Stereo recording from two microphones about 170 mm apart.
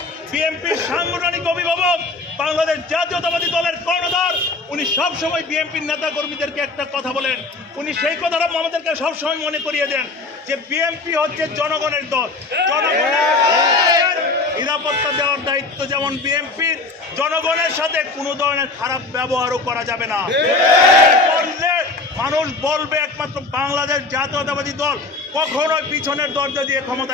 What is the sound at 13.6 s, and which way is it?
Battle cry, 25° right (ahead or behind).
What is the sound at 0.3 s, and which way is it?
A man's voice, 10° right (ahead or behind).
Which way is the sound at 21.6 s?
15° right (ahead or behind).